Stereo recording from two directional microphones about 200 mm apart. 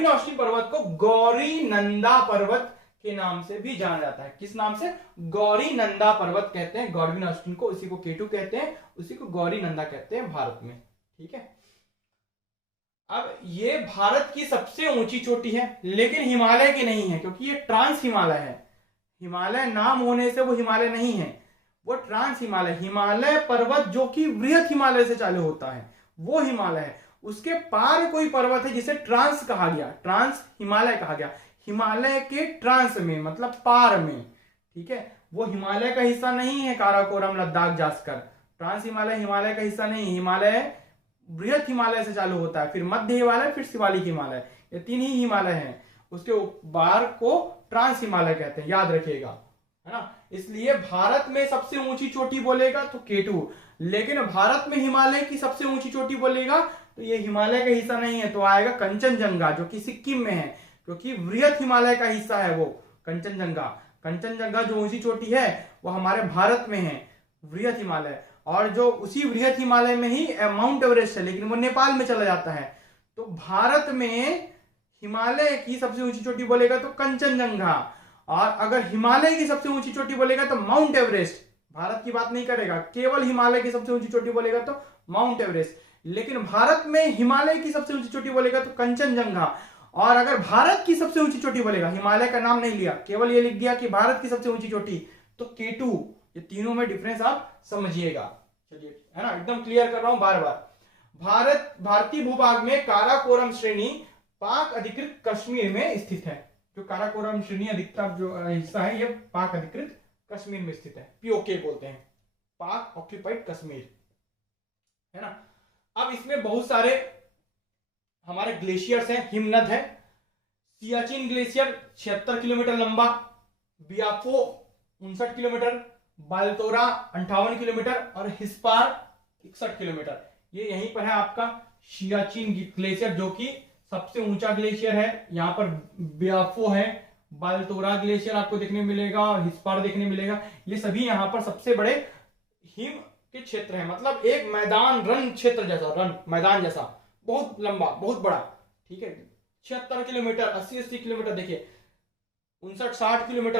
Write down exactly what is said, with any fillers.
रोशनी पर्वत को गौरी नंदा पर्वत के नाम से भी जाना जाता है। किस नाम से? गौरी नंदा पर्वत कहते हैं गॉडविन ऑस्टिन को, उसी को के टू कहते हैं, उसी को गौरी नंदा कहते हैं भारत में। ठीक है, अब ये भारत की सबसे ऊंची चोटी है, लेकिन हिमालय की नहीं है, क्योंकि ये ट्रांस हिमालय है। हिमालय नाम होने से वो हिमालय नहीं है, वो ट्रांस हिमालय। हिमालय पर्वत जो कि वृहत हिमालय से चालू होता है वो हिमालय है, उसके पार कोई पर्वत है जिसे ट्रांस कहा गया, ट्रांस हिमालय कहा गया। हिमालय के ट्रांस में मतलब पार में, ठीक है, वो हिमालय का हिस्सा नहीं है। काराकोरम, लद्दाख, जास्कर, ट्रांस हिमालय हिमालय का हिस्सा नहीं। हिमालय बृहत हिमालय से चालू होता है, फिर मध्य हिमालय, फिर शिवालिक हिमालय, ये तीन ही हिमालय हैं। उसके बार को ट्रांस हिमालय कहते हैं, याद रखिएगा, है ना। इसलिए भारत में सबसे ऊंची चोटी बोलेगा तो के टू, लेकिन भारत में हिमालय की सबसे ऊंची चोटी बोलेगा तो ये हिमालय का हिस्सा नहीं है, तो आएगा कंचनजंगा, जो कि सिक्किम में है, क्योंकि वृहत हिमालय का हिस्सा है वो कंचनजंगा। कंचनजंगा जो ऊंची चोटी है वो हमारे भारत में है, वृहत हिमालय। और जो उसी वृहत हिमालय में ही माउंट एवरेस्ट है, लेकिन वो नेपाल में चला जाता है। तो भारत में हिमालय की सबसे ऊंची चोटी बोलेगा तो कंचनजंगा, और अगर हिमालय की सबसे ऊंची चोटी बोलेगा तो माउंट एवरेस्ट। भारत की बात नहीं करेगा, केवल हिमालय की सबसे ऊंची चोटी बोलेगा तो माउंट एवरेस्ट। लेकिन भारत में हिमालय की सबसे ऊंची चोटी बोलेगा तो कंचनजंगा, और अगर भारत की सबसे ऊंची चोटी बोलेगा, हिमालय का नाम नहीं लिया, केवल ये लिख दिया कि भारत की सबसे ऊंची चोटी, तो के टू। ये तीनों में डिफरेंस आप समझिएगा। चलिए, है ना, एकदम क्लियर कर रहा हूं बार बार। भारत भारतीय भूभाग में काराकोरम श्रेणी पाक अधिकृत कश्मीर में स्थित है। जो काराकोरम श्रेणी अधिकतर जो हिस्सा है ये पाक अधिकृत कश्मीर में स्थित है, पीओके बोलते हैं, पाक ऑक्यूपाइड कश्मीर, है ना। अब इसमें बहुत सारे हमारे ग्लेशियर्स हैं, हिमनद है। सियाचिन ग्लेशियर छिहत्तर किलोमीटर लंबा, बियाफो उनसठ किलोमीटर, बालतोरा अंठावन किलोमीटर और हिस्पार इकसठ किलोमीटर। ये यहीं पर है आपका सियाचिन ग्लेशियर, जो कि सबसे ऊंचा ग्लेशियर है। यहाँ पर बियाफो है, बालतोरा ग्लेशियर आपको देखने मिलेगा और हिस्पार देखने मिलेगा। ये सभी यहाँ पर सबसे बड़े हिम के क्षेत्र है, मतलब एक मैदान, रन क्षेत्र जैसा, रन मैदान जैसा, बहुत लंबा, बहुत बड़ा। ठीक है, छिहत्तर किलोमीटर, अस्सी अस्सी किलोमीटर, देखिए उनसठ साठ किलोमीटर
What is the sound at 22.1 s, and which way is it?
Speech, 15° left (ahead or behind).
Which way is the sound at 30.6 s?
10° left (ahead or behind).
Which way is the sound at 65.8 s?
15° left (ahead or behind).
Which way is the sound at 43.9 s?
10° left (ahead or behind).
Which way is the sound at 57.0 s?
10° left (ahead or behind).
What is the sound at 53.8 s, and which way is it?
Speech, 15° left (ahead or behind).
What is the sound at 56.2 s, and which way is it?
Speech, 20° left (ahead or behind).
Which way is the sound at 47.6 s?
20° left (ahead or behind).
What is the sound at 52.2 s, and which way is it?
Speech, 20° left (ahead or behind).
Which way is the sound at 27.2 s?
15° left (ahead or behind).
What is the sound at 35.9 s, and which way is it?
Speech, 10° left (ahead or behind).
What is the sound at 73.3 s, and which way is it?
Speech, 10° left (ahead or behind).